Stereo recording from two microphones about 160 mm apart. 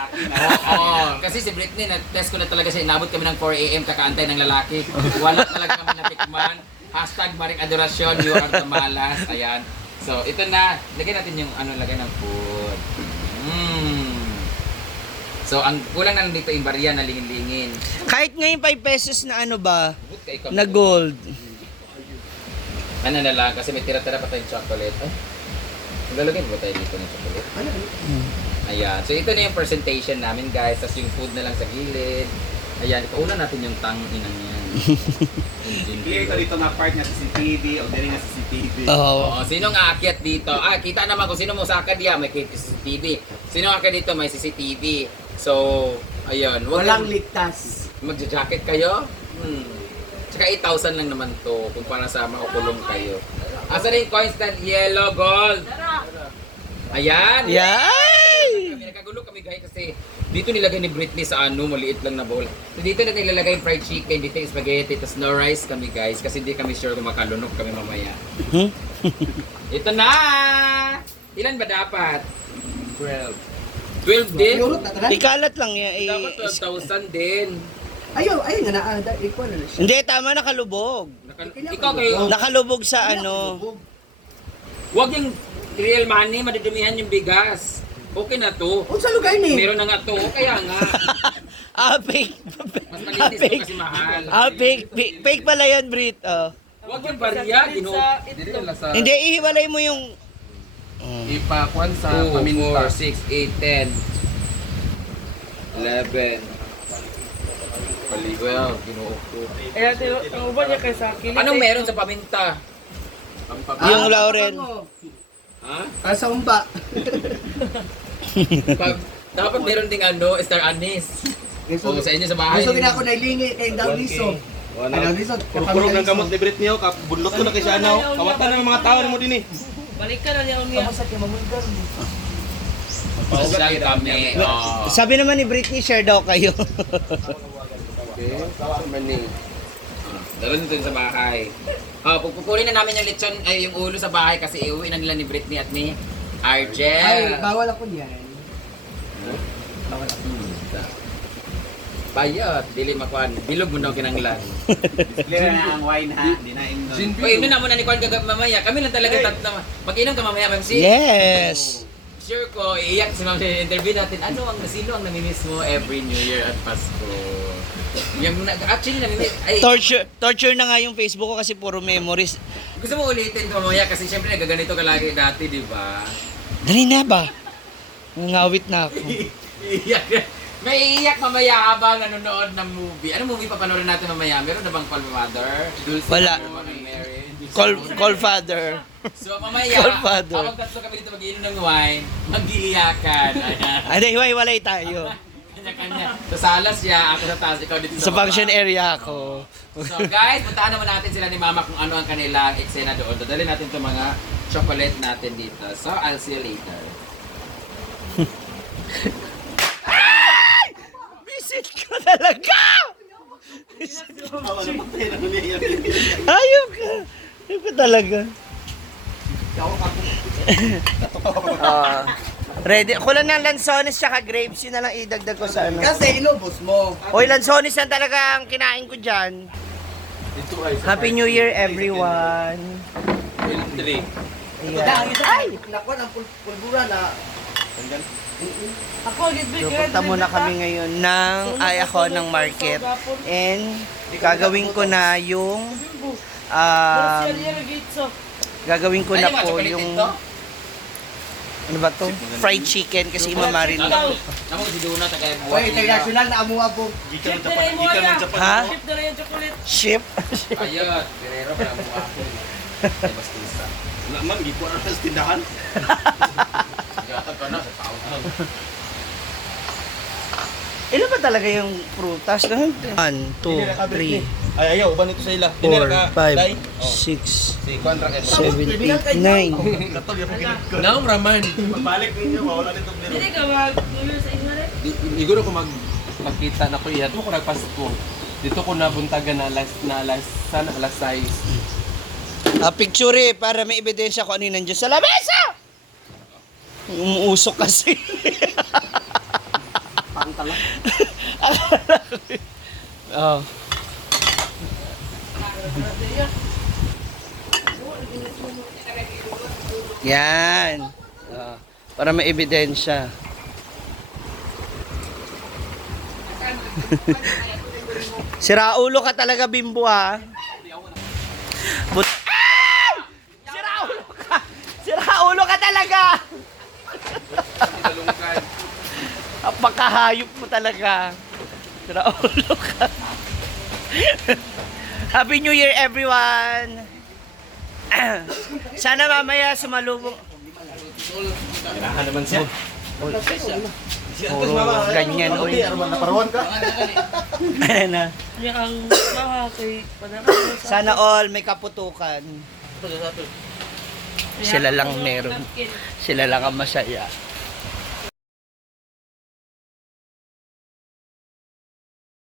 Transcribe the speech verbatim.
Oo, kasi si Britney, na-test ko na talaga siya, inabot kami ng four a m kakaantay ng lalaki. Wala talaga kami natikman. Hashtag Maring Adorasyon, you are the malas. Ayan. So, ito na. Lagyan natin yung ano, lagyan ng food. Mmm. So, ang kulang na lang dito yung barya na lingin-lingin. Kahit ngayon five pesos na ano ba, na gold. Ano na lang, kasi may tira-tira pa tayong chocolate. Ay, maglalagyan ba tayo dito ng chocolate? Ano? Hmm. Ayan. So, ito na yung presentation namin, guys. Tapos yung food na lang sa gilid. Ayan. Ipauna natin yung tang-inang yan. Clear ito dito na part na sa C C T V o dili na sa C C T V. Oo. Oh. Sino nga aakyat dito? Ah, kita naman kung sino mo sa akad diya, may C C T V. Sino aakyat dito, may C C T V. So, ayun. Walang ligtas. Magja-jacket kayo? Hmm. Tsaka eight thousand lang naman to kung para sa makukulong kayo. Asa na yung constant yellow gold? Ayan! Yay! Kami nagkagulo kami guys kasi dito nilagay ni Britney sa ano, maliit lang na bowl. So dito na nilalagay yung fried chicken, dito yung spaghetti, tapos no rice kami guys kasi hindi kami sure kung makalunok kami mamaya. Ito na! Ilan ba dapat? twelve. twelve din? Ikalat lang yan. Eh, dapat twelve thousand din. Ayaw, ayun nga na, ikaw na siya. Hindi, tama, nakalubog. Nakal ikaw kayo? Nakalubog sa ano. Huwag yung real money, madidumihan yung bigas. Okay na to. O, sa lugar ni? Meron na nga to, kaya nga. Ah, fake. Mas malinis to kasi mahal. Ah, fake. Fake, fake pala yan, Brit. Oh. Huwag yung barya, dino. Hindi, ihiwalay mo yung... Ipakuan sa paminta. four, six, eight, ten, eleven, twelve, ginuok ko. Eh, ang uban niya kay sa akin. Anong meron sa paminta? Yung Lauren. Ha? Ah, sa umpa. Pag, dapat meron ding ano, star anise. O sa inyo sa bahay. Gusto gina ako nailingi kay Dagliso. Wala. Puro-puro ng gamot ni Britney, kabudlot ko na kay siya ano. Kawatan ng mga tao mo din eh. Balikan na niya umiyak. Kamusta kay mamulgar mo? Paugat kami. Sabi naman ni Britney, share daw kayo. Okay. Mani. Dala nito sa bahay. Oh, pupukunin na namin yung lechon, ay yung ulo sa bahay kasi iuwi na nila ni Britney at ni Argel. Ay, bawal ako niyan. Huh? Bawal ako. Bayot, dili makuan. Bilog mo daw kinanglan. Clear na ang wine ha, di na inom. Oy, inom na muna ni Kuan gagab mamaya. Kami lang talaga tat na. Mag-inom ka mamaya, Ma'am Si. Yes. Sure ko, iiyak si Ma'am Si. Interview natin. Ano ang sino ang namimiss mo every New Year at Pasko? Yung actually namimiss ay torture torture na nga yung Facebook ko kasi puro memories. Gusto mo ulitin ko mamaya kasi syempre nagaganito ka lagi dati, di ba? Dali na ba? Ngawit na ako. Iiyak. May iiyak mamaya habang nanonood ng movie. Ano movie papanoorin natin mamaya? Meron na bang Call Father? Wala. Call, call Father. So mamaya, habang tatlo kami dito mag-iinom ng wine, mag-iiyakan. Ano, hiwa-hiwalay tayo. Kanya-kanya. Sa salas siya, ako sa taas, ikaw dito sa, sa function area ako. So guys, puntaan naman natin sila ni Mama kung ano ang kanilang eksena doon. Dadalhin natin itong mga chocolate natin dito. So, I'll see you later. Ay! Visit ko talaga! Visit ko. Ayok ka. Ayok ka talaga. Uh, ready. Kulang ng lansones tsaka grapes. Yun na lang idagdag ko sa ano. Kasi inubos mo. Oy, lansones na talaga ang kinain ko dyan. Happy New Year everyone. Three. Ay! Nakuha ng pulbura na. So, punta muna kami ngayon ng ay ako ng market. And gagawin ko na yung um, gagawin ko na po yung ano ba to? Fried chicken kasi imamarin lang. Oy, international na amuha po. Ha? Ship? Ayun, Guerrero pa amuha po. Bastisa. Naman, hindi ko alam sa tindahan. Gatag ka na sa tao. Ilan ba talaga yung prutas? one, two, three, ay, ayaw, uban ito sa ila. four, five, six, seven, eight, nine. Naong raman. Magbalik ninyo, mawala nito. Hindi ka mag-numero sa inyo rin? Iguro ko magpakita na ko iyan. Ito ko nagpasko. Dito ko nabuntagan na alas na alas sana alas sais. Ah, picture eh, para may ebidensya kung ano yung nandiyan sa lamesa! Umuusok kasi. Pantala. Oh. Yan. Oh, para may ebidensya. Siraulo ka talaga, Bimbo, ha? But ah! Siraulo ka! Siraulo ka talaga! Apakahayop mo talaga. Siraulo ka. Happy New Year, everyone! Sana mamaya sumalubong. Kailangan naman siya. Puro ganyan, oy. Naparoon ka? Ayan na. Sana all may kaputukan. Sila lang meron. Sila lang ang masaya.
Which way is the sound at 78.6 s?
20° left (ahead or behind).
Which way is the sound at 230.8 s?
5° left (ahead or behind).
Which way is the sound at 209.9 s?
15° left (ahead or behind).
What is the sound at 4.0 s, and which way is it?
Speech, 30° left (ahead or behind).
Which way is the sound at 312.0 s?
5° left (ahead or behind).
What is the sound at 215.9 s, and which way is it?
Speech, 35° left (ahead or behind).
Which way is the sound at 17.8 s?
20° left (ahead or behind).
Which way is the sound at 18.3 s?
40° left (ahead or behind).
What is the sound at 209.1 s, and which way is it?
Speech, 20° left (ahead or behind).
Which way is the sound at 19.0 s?
85° left.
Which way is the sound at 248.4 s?
10° left (ahead or behind).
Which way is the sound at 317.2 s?
20° left (ahead or behind).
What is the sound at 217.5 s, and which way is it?
Speech, 50° left (ahead or behind).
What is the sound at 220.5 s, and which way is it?
Speech, 20° left (ahead or behind).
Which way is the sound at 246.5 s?
15° left (ahead or behind).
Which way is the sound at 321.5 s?
Centre (ahead or behind).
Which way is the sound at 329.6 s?
Centre (ahead or behind).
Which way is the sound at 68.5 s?
45° left (ahead or behind).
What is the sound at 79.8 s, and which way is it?
A man's voice, 45° left (ahead or behind).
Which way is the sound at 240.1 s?
10° left (ahead or behind).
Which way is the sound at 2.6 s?
30° left (ahead or behind).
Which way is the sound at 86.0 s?
45° left (ahead or behind).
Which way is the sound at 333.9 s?
Centre (ahead or behind).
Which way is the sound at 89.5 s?
45° left (ahead or behind).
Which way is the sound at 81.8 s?
45° left (ahead or behind).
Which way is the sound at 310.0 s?
20° left (ahead or behind).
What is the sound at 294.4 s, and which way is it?
Speech, 30° left (ahead or behind).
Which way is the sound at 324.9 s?
10° right (ahead or behind).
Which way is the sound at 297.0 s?
35° left (ahead or behind).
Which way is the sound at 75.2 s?
45° left (ahead or behind).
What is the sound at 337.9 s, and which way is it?
A woman's voice, 10° left (ahead or behind).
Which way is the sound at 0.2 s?
15° left (ahead or behind).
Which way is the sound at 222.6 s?
10° left (ahead or behind).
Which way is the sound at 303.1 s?
20° right (ahead or behind).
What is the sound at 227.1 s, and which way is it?
Speech, 20° left (ahead or behind).